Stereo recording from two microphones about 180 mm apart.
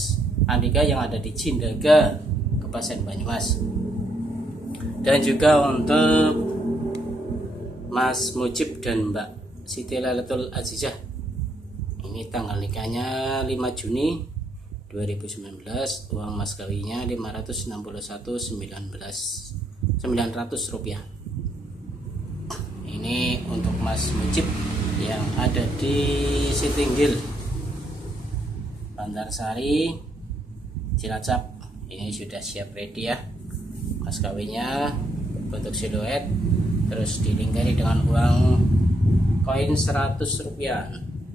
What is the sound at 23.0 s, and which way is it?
Vehicle, centre (ahead or behind).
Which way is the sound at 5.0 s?
Centre (ahead or behind).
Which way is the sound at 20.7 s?
Centre (ahead or behind).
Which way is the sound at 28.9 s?
Centre (ahead or behind).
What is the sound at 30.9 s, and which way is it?
A man's voice, centre (ahead or behind).